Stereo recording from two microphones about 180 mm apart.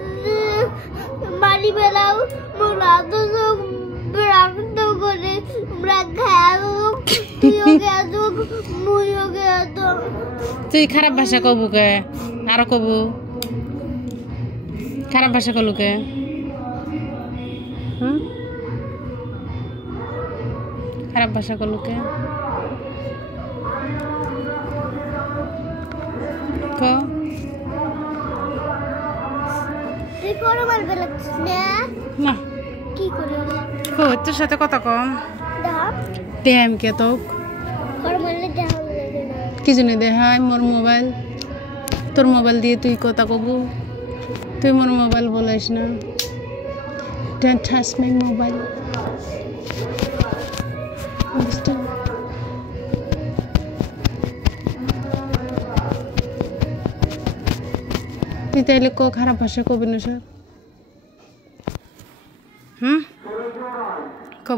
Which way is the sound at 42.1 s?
80° left.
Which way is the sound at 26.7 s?
55° left (ahead or behind).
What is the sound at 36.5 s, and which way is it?
Speech, 60° left (ahead or behind).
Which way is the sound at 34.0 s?
30° left (ahead or behind).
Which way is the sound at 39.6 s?
70° left (ahead or behind).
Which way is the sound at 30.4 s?
35° left (ahead or behind).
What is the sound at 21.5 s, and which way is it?
Speech, 50° left (ahead or behind).